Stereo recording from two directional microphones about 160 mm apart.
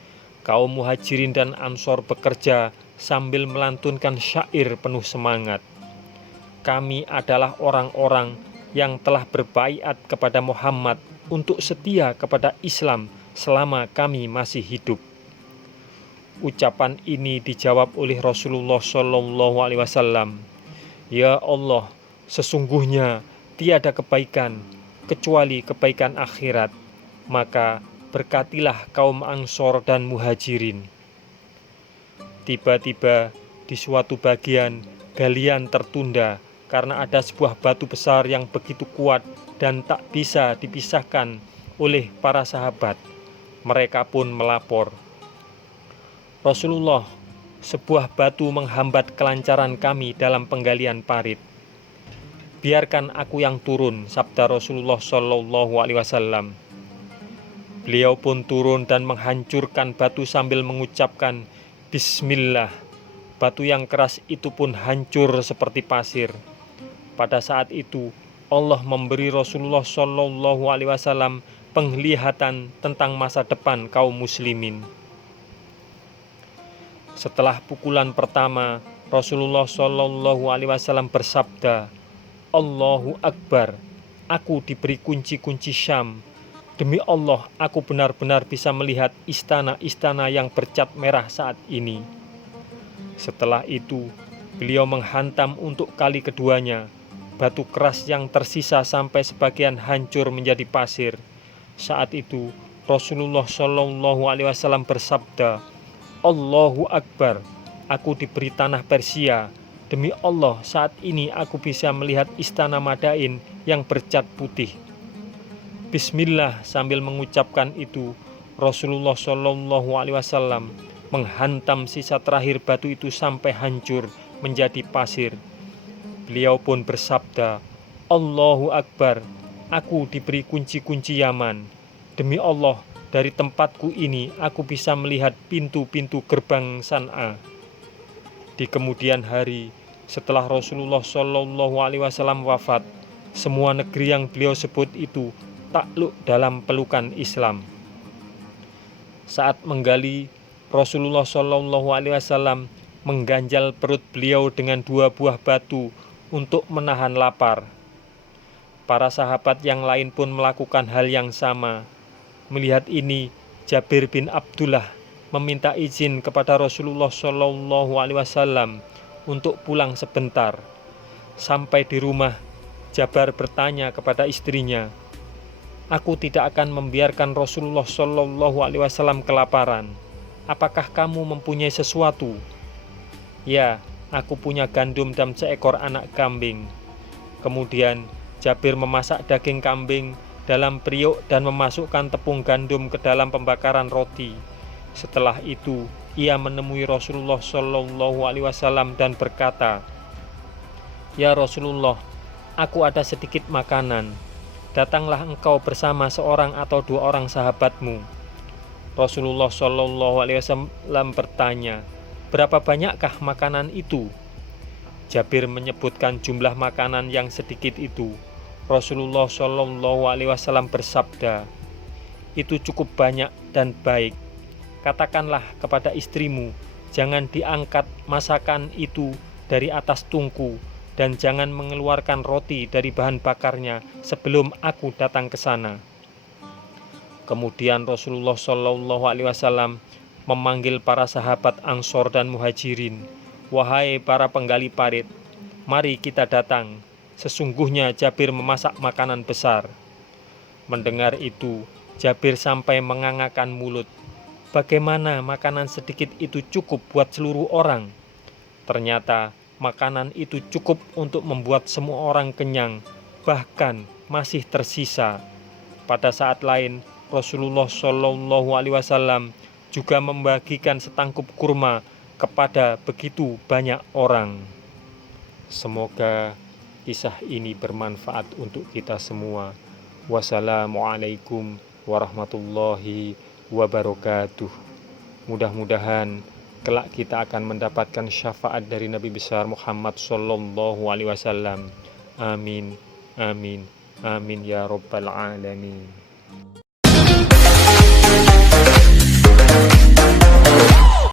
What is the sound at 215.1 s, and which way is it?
A man's voice, 40° left (ahead or behind).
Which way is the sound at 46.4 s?
40° left (ahead or behind).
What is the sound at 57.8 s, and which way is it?
A man's voice, 45° left (ahead or behind).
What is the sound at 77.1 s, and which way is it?
Speech, 40° left (ahead or behind).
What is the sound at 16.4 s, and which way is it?
Speech, 40° left (ahead or behind).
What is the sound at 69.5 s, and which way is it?
Speech, 40° left (ahead or behind).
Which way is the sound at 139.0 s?
40° left (ahead or behind).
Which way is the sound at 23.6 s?
40° left (ahead or behind).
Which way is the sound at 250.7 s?
40° left (ahead or behind).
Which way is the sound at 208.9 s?
40° left (ahead or behind).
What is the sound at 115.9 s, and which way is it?
Speech, 40° left (ahead or behind).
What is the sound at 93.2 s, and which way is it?
Speech, 40° left (ahead or behind).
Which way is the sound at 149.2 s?
40° left (ahead or behind).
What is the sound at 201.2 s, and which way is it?
A man's voice, 45° left (ahead or behind).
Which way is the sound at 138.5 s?
40° left (ahead or behind).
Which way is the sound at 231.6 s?
40° left (ahead or behind).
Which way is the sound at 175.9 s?
40° left (ahead or behind).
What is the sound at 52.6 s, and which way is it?
A man's voice, 40° left (ahead or behind).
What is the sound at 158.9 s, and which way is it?
A man's voice, 40° left (ahead or behind).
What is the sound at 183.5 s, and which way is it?
Speech, 40° left (ahead or behind).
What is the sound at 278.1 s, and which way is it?
Speech, 35° left (ahead or behind).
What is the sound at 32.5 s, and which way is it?
A man's voice, 40° left (ahead or behind).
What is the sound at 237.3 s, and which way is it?
A man's voice, 40° left (ahead or behind).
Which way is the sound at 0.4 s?
40° left (ahead or behind).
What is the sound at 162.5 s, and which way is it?
Speech, 40° left (ahead or behind).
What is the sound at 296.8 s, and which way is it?
Music, centre (ahead or behind).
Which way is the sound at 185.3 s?
40° left (ahead or behind).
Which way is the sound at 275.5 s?
35° left (ahead or behind).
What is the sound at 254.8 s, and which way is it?
Speech, 40° left (ahead or behind).